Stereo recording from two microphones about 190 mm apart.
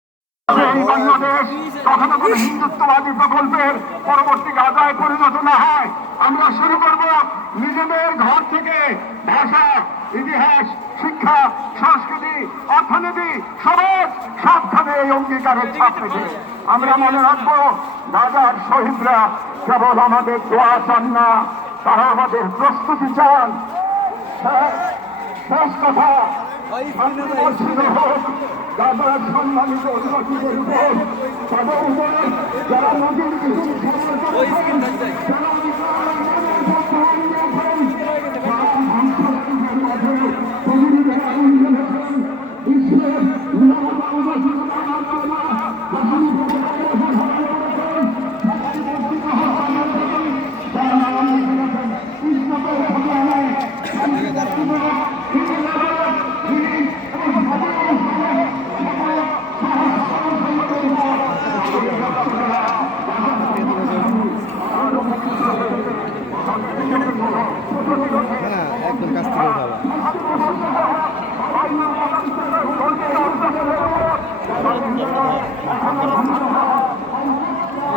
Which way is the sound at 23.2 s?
15° right (ahead or behind).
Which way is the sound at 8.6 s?
40° left (ahead or behind).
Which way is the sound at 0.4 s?
Centre (ahead or behind).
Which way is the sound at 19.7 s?
15° right (ahead or behind).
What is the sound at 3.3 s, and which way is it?
A man's voice, 5° left (ahead or behind).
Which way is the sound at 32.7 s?
40° right (ahead or behind).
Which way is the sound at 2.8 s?
15° left (ahead or behind).